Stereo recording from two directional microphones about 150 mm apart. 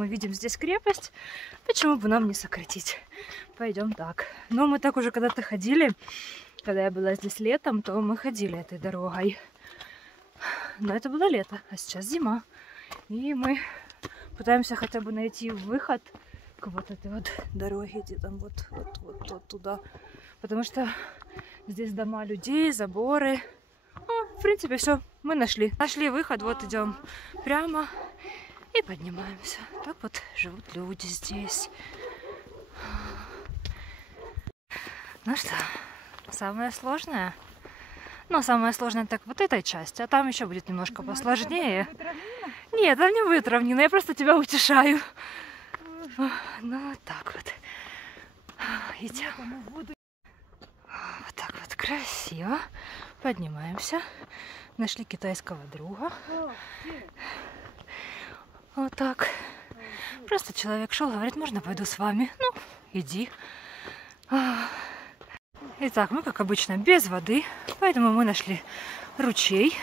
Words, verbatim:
Мы видим здесь крепость, почему бы нам не сократить? Пойдем так. Но мы так уже когда-то ходили, когда я была здесь летом, то мы ходили этой дорогой. Но это было лето, а сейчас зима. И мы пытаемся хотя бы найти выход к вот этой вот дороге, где там вот, вот, вот, вот туда. Потому что здесь дома людей, заборы. Ну, в принципе, все, мы нашли. Нашли выход, вот идем прямо и поднимаемся. Так вот живут люди здесь. Ну что, самое сложное? Ну, самое сложное так вот этой части, а там еще будет немножко думаю, посложнее. Нет, там не будет равнина, я просто тебя утешаю. Ну, так вот. Идем. Вот так вот красиво. Поднимаемся. Нашли китайского друга. Вот так. Просто человек шел, говорит, можно пойду с вами? Ну, иди. Итак, мы, как обычно, без воды, поэтому мы нашли ручей.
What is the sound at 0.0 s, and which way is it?
Speech, 10° right (ahead or behind).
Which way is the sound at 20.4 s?
15° right (ahead or behind).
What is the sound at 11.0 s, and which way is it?
Speech, centre (ahead or behind).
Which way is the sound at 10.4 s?
Centre (ahead or behind).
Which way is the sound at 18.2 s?
30° right (ahead or behind).